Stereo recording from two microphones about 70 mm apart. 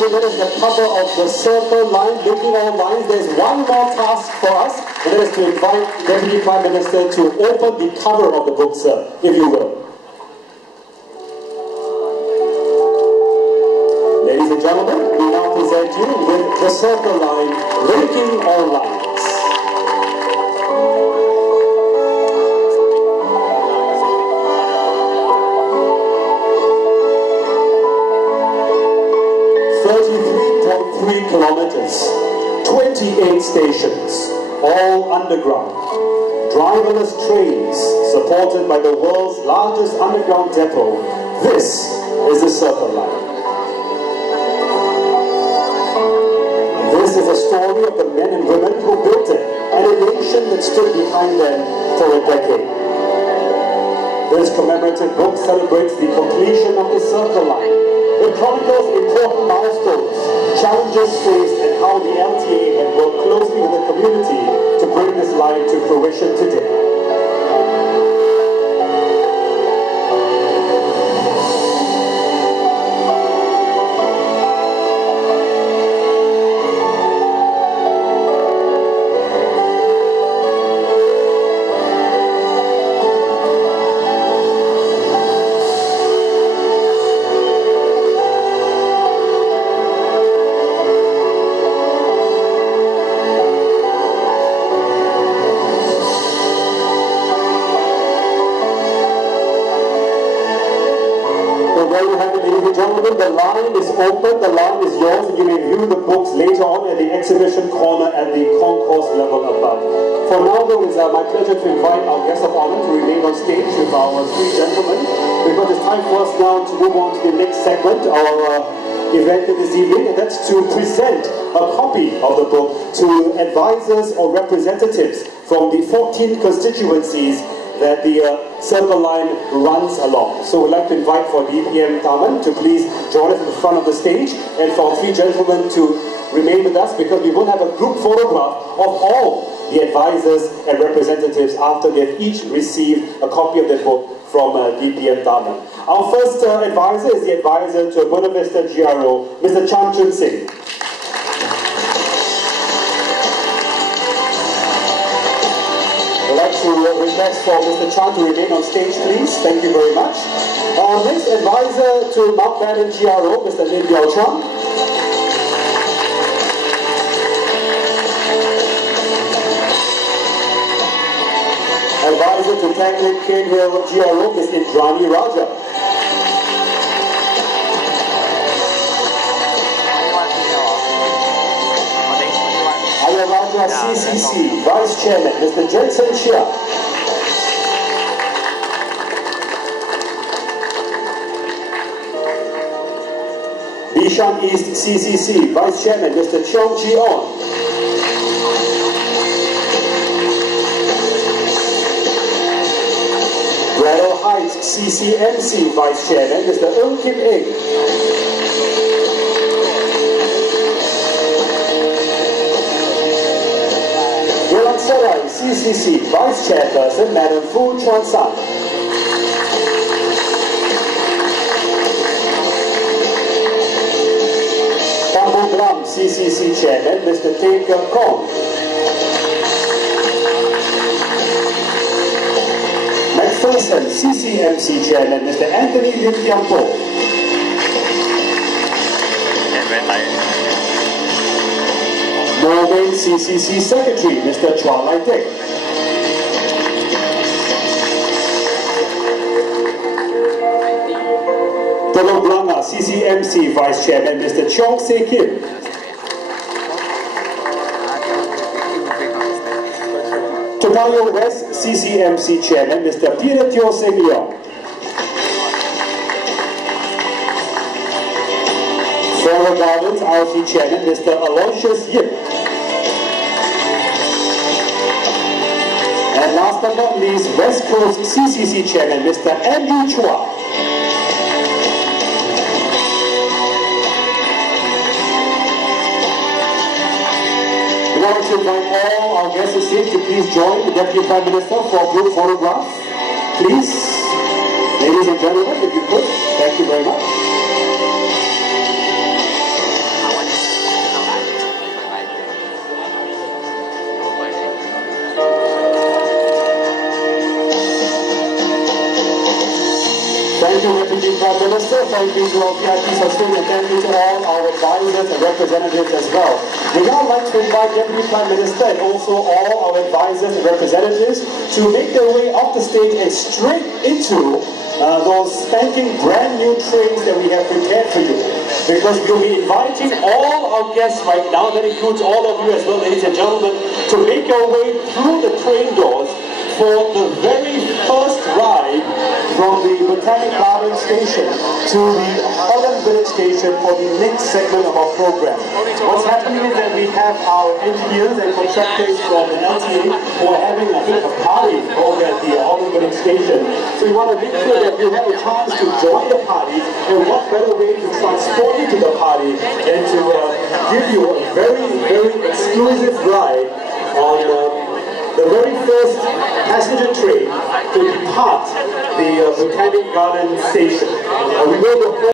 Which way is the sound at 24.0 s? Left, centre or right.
Left.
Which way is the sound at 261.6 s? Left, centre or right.
Left.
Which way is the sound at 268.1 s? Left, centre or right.
Left.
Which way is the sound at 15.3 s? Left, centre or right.
Left.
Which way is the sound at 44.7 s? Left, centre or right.
Left.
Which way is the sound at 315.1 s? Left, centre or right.
Left.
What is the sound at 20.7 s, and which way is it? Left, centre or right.
Music, left.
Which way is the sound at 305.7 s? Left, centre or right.
Left.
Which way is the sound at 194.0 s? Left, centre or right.
Left.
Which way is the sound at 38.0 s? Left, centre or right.
Left.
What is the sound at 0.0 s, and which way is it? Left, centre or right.
Speech, left.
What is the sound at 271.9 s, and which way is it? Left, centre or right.
Music, left.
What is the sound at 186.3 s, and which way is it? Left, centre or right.
Speech, left.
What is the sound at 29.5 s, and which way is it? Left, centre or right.
Music, left.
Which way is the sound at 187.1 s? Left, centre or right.
Left.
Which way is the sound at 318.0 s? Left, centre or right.
Left.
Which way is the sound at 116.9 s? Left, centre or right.
Left.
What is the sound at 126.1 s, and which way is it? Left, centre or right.
A man's voice, left.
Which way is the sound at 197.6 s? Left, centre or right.
Left.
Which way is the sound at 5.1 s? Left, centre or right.
Left.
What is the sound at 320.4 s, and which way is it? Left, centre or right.
A woman's voice, left.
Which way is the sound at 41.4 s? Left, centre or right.
Left.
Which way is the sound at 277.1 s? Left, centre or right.
Left.